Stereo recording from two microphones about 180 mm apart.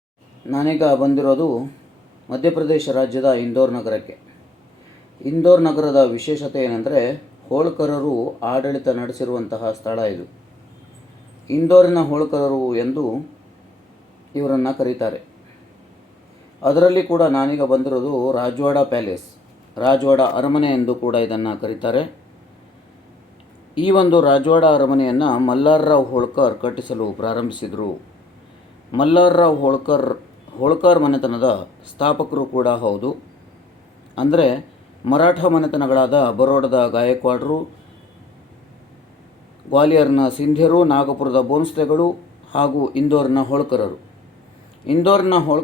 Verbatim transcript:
ನಾನೀಗ ಬಂದಿರೋದು ಮಧ್ಯಪ್ರದೇಶ ರಾಜ್ಯದ ಇಂದೋರ್ ನಗರಕ್ಕೆ. ಇಂದೋರ್ ನಗರದ ವಿಶೇಷತೆ ಏನೆಂದರೆ, ಹೋಳ್ಕರರು ಆಡಳಿತ ನಡೆಸಿರುವಂತಹ ಸ್ಥಳ ಇದು. ಇಂದೋರಿನ ಹೋಳ್ಕರರು ಎಂದು ಇವರನ್ನು ಕರೀತಾರೆ. ಅದರಲ್ಲಿ ಕೂಡ ನಾನೀಗ ಬಂದಿರೋದು ರಾಜವಾಡ ಪ್ಯಾಲೇಸ್, ರಾಜವಾಡ ಅರಮನೆ ಎಂದು ಕೂಡ ಇದನ್ನು ಕರೀತಾರೆ. ಈ ಒಂದು ರಾಜವಾಡ ಅರಮನೆಯನ್ನು ಮಲ್ಲಾರ್ರಾವ್ ಹೋಳ್ಕರ್ ಕಟ್ಟಿಸಲು ಪ್ರಾರಂಭಿಸಿದರು. ಮಲ್ಲಾರ್ರಾವ್ ಹೋಳ್ಕರ್ ಹೋಳ್ಕರ್ ಮನೆತನದ ಸ್ಥಾಪಕರು ಕೂಡ ಹೌದು. ಅಂದರೆ ಮರಾಠ ಮನೆತನಗಳಾದ ಬರೋಡದ ಗಾಯಕ್ವಾಡರು, ಗ್ವಾಲಿಯರ್ನ ಸಿಂಧ್ಯರು, ನಾಗಪುರದ ಬೋನ್ಸ್ಲೆಗಳು ಹಾಗೂ ಇಂದೋರ್ನ ಹೋಳ್ಕರರು. ಇಂದೋರ್ನ ಹೋಳ್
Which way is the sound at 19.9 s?
20° left (ahead or behind).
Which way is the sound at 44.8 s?
30° left (ahead or behind).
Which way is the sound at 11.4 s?
15° left (ahead or behind).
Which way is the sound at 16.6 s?
15° left (ahead or behind).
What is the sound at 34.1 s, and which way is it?
Speech, 30° left (ahead or behind).